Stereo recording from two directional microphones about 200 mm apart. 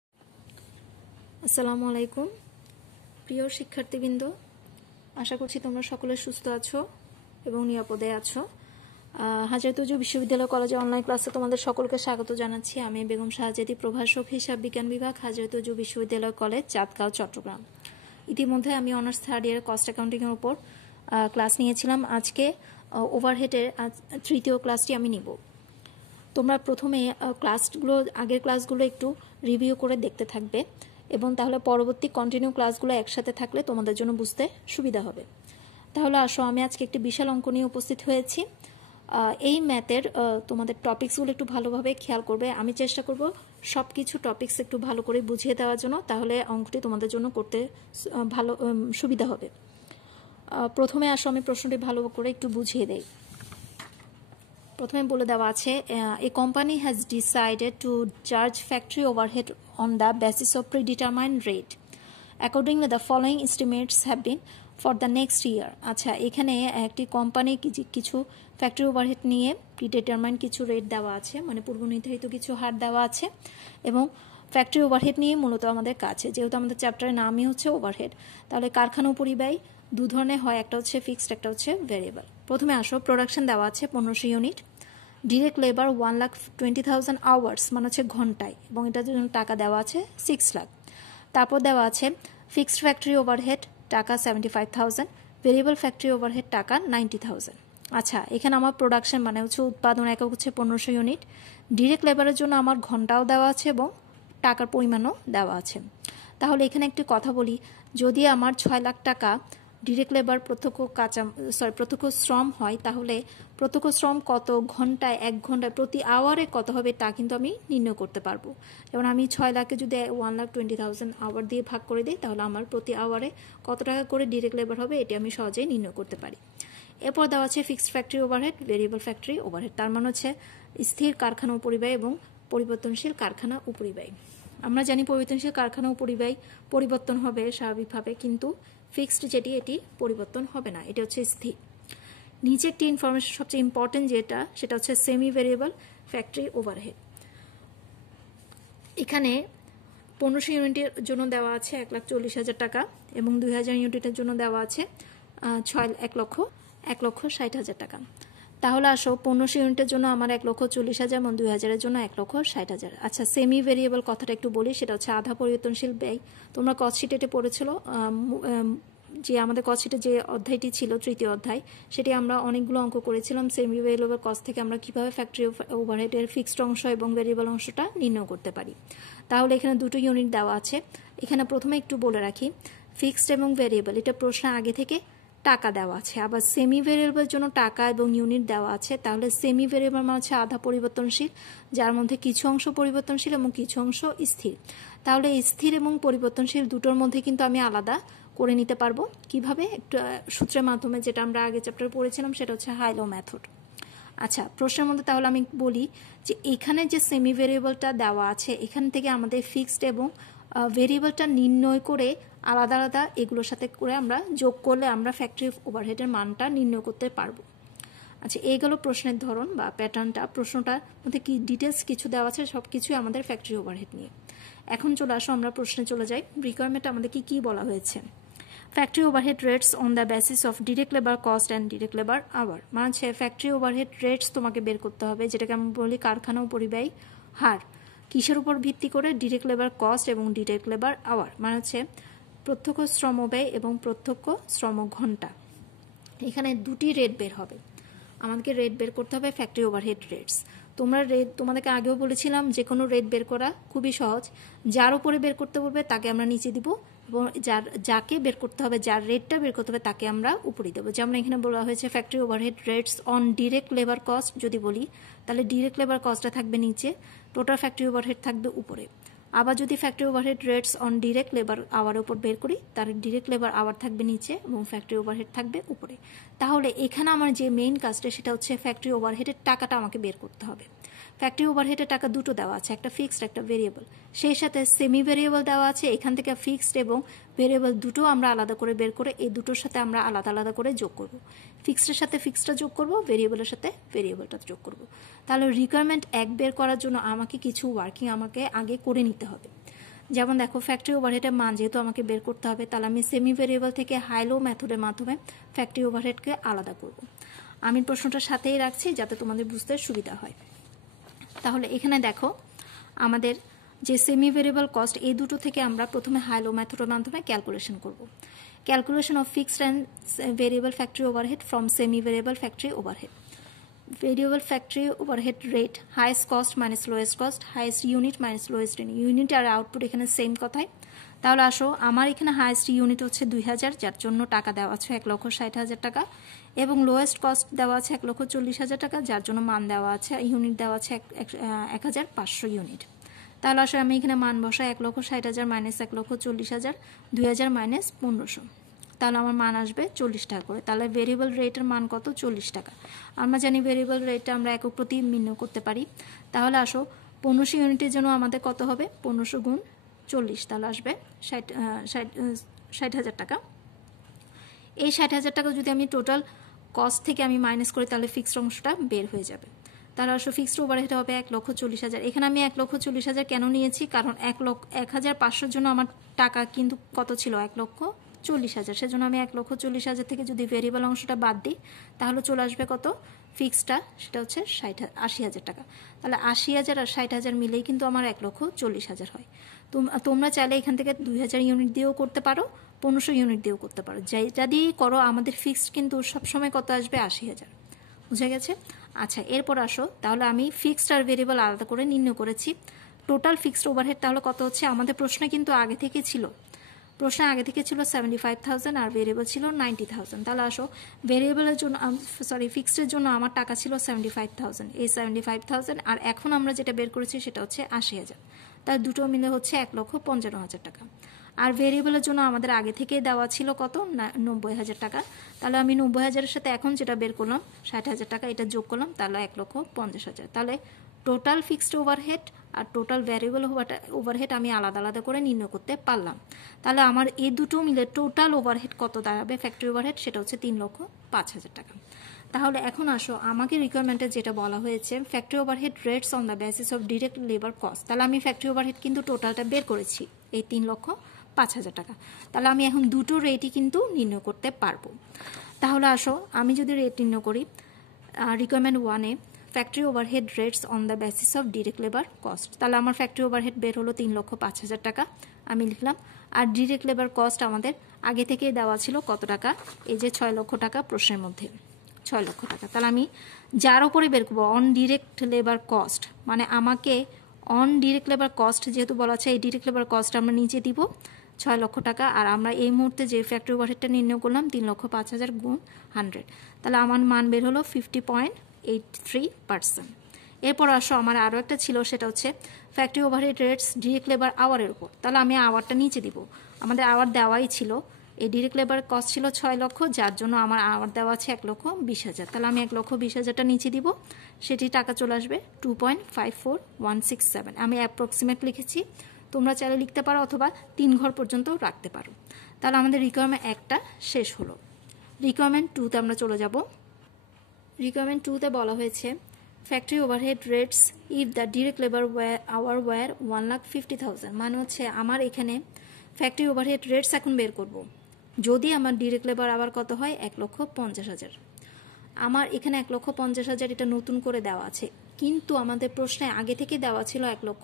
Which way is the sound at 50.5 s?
25° left (ahead or behind).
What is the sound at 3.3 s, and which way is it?
A woman's voice, 45° left (ahead or behind).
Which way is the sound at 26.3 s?
30° left (ahead or behind).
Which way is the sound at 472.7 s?
50° left (ahead or behind).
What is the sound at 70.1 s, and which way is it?
A woman's voice, 35° left (ahead or behind).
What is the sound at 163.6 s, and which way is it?
A woman's voice, 40° left (ahead or behind).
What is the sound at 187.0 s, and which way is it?
A woman's voice, 40° left (ahead or behind).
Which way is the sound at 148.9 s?
45° left (ahead or behind).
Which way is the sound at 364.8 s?
50° left (ahead or behind).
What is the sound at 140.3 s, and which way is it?
A woman's voice, 40° left (ahead or behind).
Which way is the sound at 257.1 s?
40° left (ahead or behind).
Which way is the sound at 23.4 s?
40° left (ahead or behind).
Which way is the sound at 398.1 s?
50° left (ahead or behind).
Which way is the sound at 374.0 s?
55° left (ahead or behind).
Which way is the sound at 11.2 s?
5° right (ahead or behind).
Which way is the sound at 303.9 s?
40° left (ahead or behind).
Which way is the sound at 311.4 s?
45° left (ahead or behind).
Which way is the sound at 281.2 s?
40° left (ahead or behind).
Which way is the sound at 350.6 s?
55° left (ahead or behind).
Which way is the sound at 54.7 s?
35° left (ahead or behind).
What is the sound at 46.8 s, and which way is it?
A woman's voice, 30° left (ahead or behind).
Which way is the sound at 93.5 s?
35° left (ahead or behind).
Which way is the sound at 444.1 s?
40° left (ahead or behind).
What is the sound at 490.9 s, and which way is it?
A woman's voice, 50° left (ahead or behind).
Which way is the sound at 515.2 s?
45° left (ahead or behind).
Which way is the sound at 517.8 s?
35° left (ahead or behind).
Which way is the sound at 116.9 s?
40° left (ahead or behind).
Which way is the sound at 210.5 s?
40° left (ahead or behind).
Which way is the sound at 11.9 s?
20° left (ahead or behind).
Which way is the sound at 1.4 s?
35° left (ahead or behind).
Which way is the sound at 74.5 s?
35° left (ahead or behind).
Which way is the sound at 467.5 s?
45° left (ahead or behind).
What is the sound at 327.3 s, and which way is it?
A woman's voice, 40° left (ahead or behind).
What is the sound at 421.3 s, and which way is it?
A woman's voice, 50° left (ahead or behind).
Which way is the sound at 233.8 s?
40° left (ahead or behind).